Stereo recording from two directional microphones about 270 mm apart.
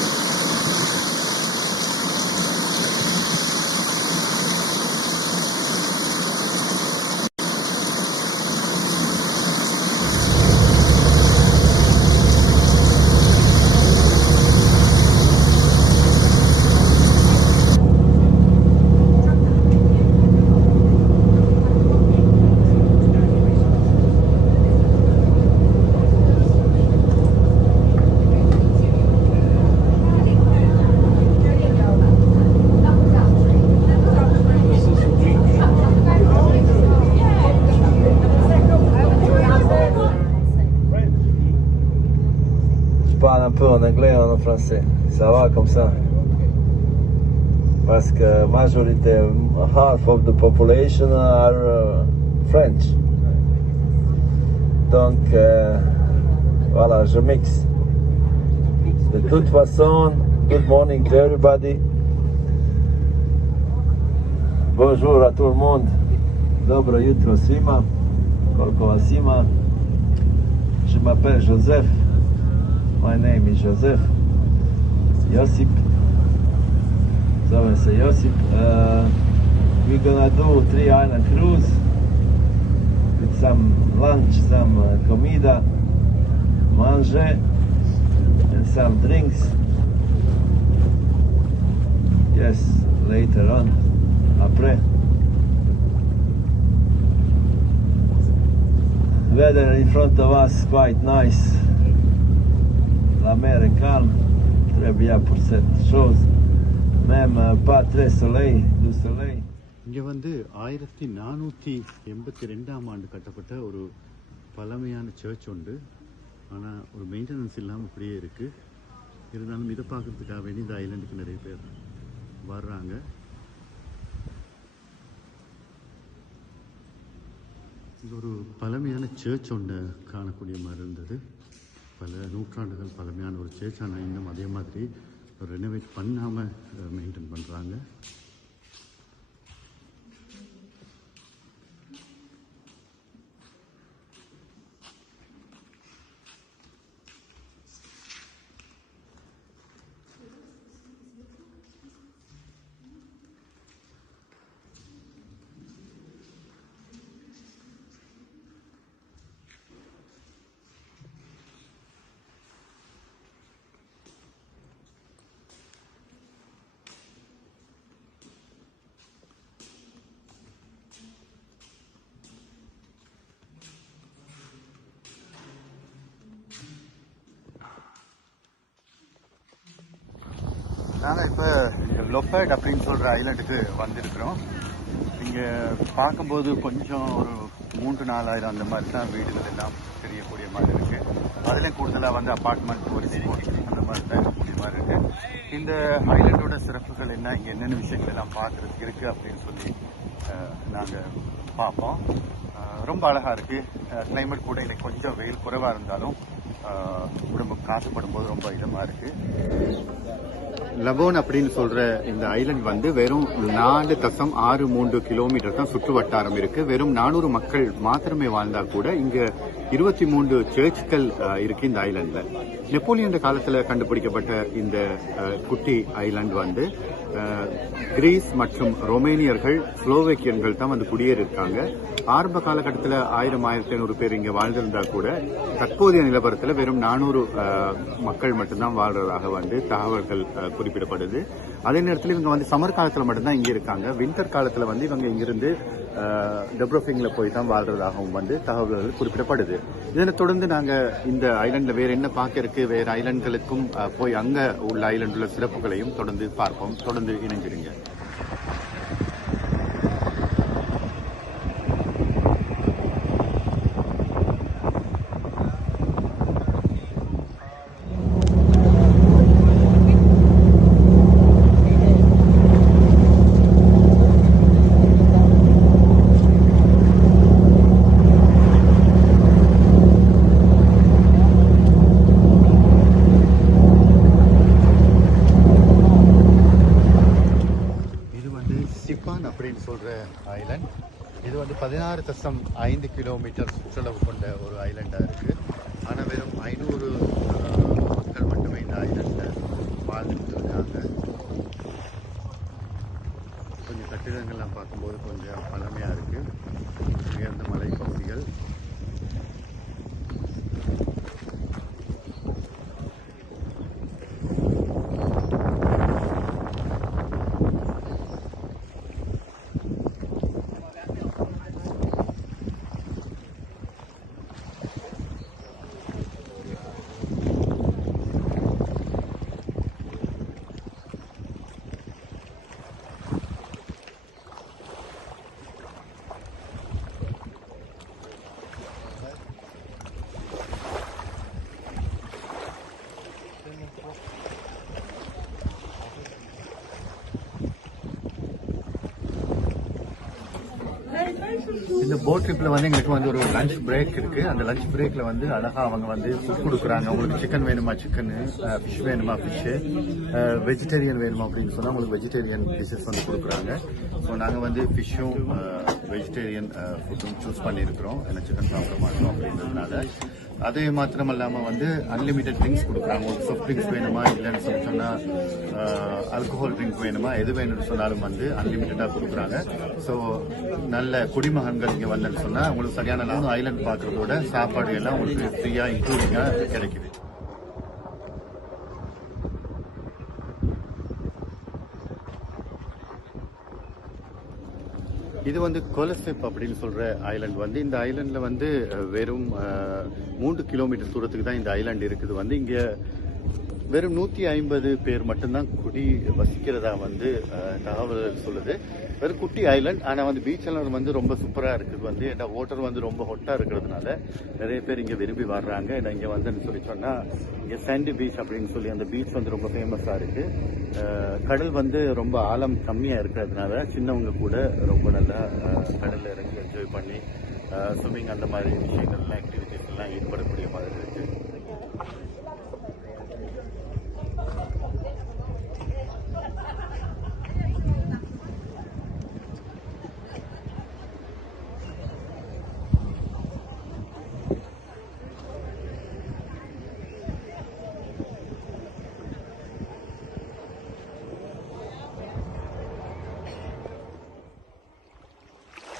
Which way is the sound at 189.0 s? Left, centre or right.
Centre.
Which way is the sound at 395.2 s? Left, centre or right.
Centre.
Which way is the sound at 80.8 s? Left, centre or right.
Left.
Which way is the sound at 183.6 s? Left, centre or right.
Centre.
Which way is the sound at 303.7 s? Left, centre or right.
Centre.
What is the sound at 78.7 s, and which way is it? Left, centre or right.
Speech, centre.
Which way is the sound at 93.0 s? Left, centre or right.
Left.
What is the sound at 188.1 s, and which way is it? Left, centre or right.
Speech, centre.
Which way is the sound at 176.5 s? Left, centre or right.
Centre.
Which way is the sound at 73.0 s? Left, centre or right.
Left.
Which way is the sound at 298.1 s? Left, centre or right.
Centre.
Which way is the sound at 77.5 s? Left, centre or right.
Left.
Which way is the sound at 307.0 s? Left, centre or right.
Centre.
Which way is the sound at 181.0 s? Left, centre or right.
Centre.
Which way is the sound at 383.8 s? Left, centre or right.
Centre.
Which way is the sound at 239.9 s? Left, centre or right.
Centre.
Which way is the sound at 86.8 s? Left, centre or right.
Left.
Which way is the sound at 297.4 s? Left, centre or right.
Centre.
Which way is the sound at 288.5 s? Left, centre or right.
Centre.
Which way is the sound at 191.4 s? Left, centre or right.
Centre.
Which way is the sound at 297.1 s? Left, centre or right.
Left.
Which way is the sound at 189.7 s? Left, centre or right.
Centre.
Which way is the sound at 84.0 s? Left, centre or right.
Left.